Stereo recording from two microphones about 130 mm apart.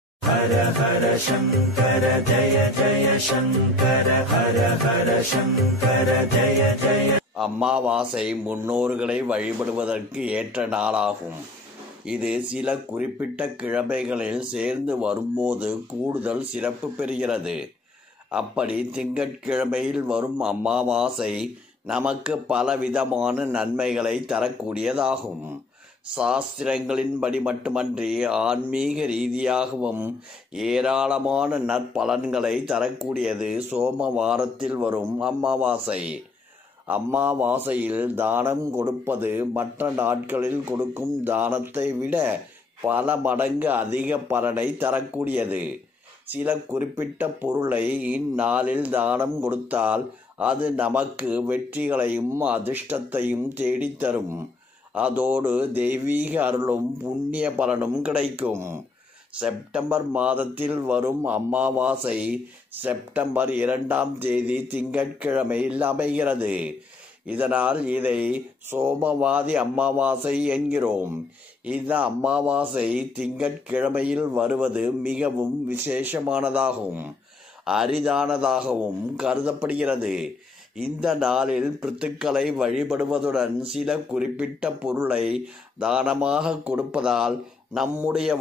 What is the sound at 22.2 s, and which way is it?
Speech, 10° right (ahead or behind).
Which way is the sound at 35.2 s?
5° right (ahead or behind).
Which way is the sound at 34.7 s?
20° right (ahead or behind).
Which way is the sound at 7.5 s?
10° right (ahead or behind).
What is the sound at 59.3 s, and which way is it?
Speech, 10° right (ahead or behind).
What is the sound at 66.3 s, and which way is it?
Speech, 10° right (ahead or behind).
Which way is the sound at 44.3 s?
15° right (ahead or behind).